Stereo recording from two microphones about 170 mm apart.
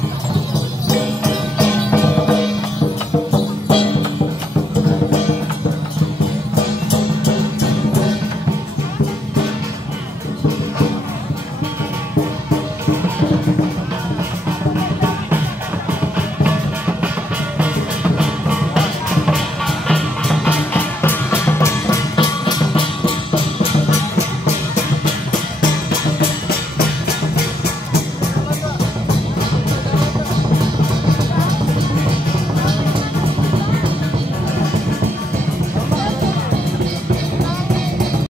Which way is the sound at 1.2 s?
10° left (ahead or behind).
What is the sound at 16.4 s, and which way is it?
Music, 10° right (ahead or behind).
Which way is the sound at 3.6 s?
30° left (ahead or behind).